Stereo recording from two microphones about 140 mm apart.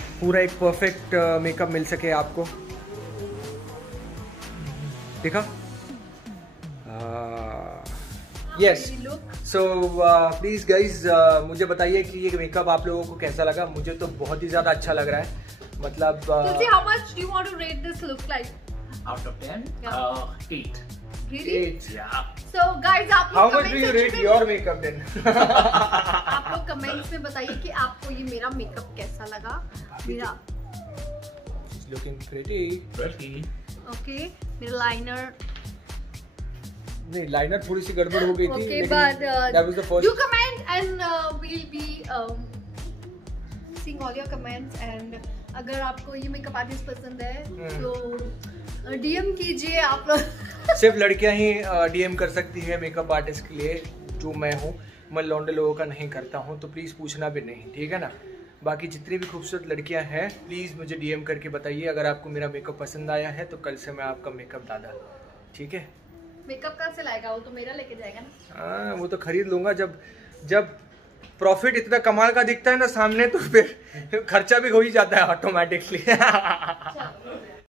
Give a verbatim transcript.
पूरा एक perfect makeup मिल सके आपको। देखा? यस, सो प्लीज़ गाइज मुझे बताइए कि ये मेकअप आप लोगों को कैसा लगा। मुझे तो बहुत ही ज़्यादा अच्छा लग रहा है। मतलब uh, how much do you want to rate this look like? Out of ten? Yeah. Uh, eight. Really? Eight. Yeah. So guys, आप लोग how much do you rate your makeup then? आप लोग कमेंट्स में बताइए कि आपको ये मेरा मेकअप कैसा लगा। मेरा She's looking pretty. Pretty. Okay. मेरा लाइनर नहीं, लाइनर थोड़ी सी गड़बड़ हो गई थी। Okay, but uh, that was the first. You comment and uh, we'll be um, seeing all your comments and अगर आपको ये मेकअप आर्टिस्ट पसंद है तो डीएम कीजिए। आप लोग सिर्फ लड़कियां ही डीएम कर सकती है मेकअप आर्टिस्ट के लिए, जो मैं हूँ। मैं लौंडे लोगों का नहीं करता हूँ, तो प्लीज़ पूछना भी नहीं, ठीक है ना। बाकी जितनी भी खूबसूरत लड़कियां हैं प्लीज़ मुझे डीएम करके बताइए। अगर आपको मेरा मेकअप पसंद आया है तो कल से मैं आपका मेकअप दादा, ठीक है। मेकअप कहाँ से लाएगा? वो तो मेरा लेके जाएगा ना। हाँ, वो तो खरीद लूंगा जब जब प्रॉफिट इतना कमाल का दिखता है ना सामने, तो फिर खर्चा भी हो ही जाता है ऑटोमेटिकली।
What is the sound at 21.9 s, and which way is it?
Speech, 20° left (ahead or behind).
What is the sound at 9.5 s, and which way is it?
Speech, 15° right (ahead or behind).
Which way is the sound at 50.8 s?
10° right (ahead or behind).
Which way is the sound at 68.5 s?
15° right (ahead or behind).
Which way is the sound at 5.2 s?
10° left (ahead or behind).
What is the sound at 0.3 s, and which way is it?
Speech, 15° left (ahead or behind).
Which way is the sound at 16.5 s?
10° left (ahead or behind).